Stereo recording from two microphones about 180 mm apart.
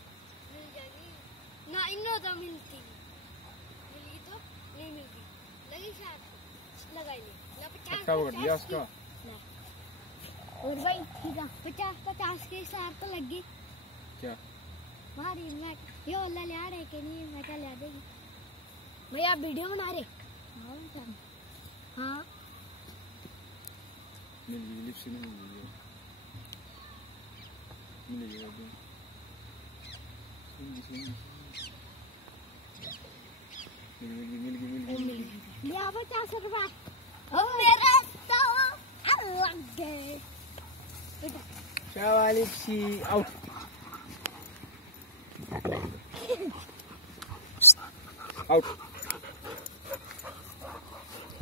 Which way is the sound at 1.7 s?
40° left (ahead or behind).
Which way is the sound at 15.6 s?
40° left (ahead or behind).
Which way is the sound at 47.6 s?
10° left (ahead or behind).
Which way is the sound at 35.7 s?
30° left (ahead or behind).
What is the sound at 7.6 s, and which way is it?
Speech, 40° left (ahead or behind).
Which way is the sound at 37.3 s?
35° left (ahead or behind).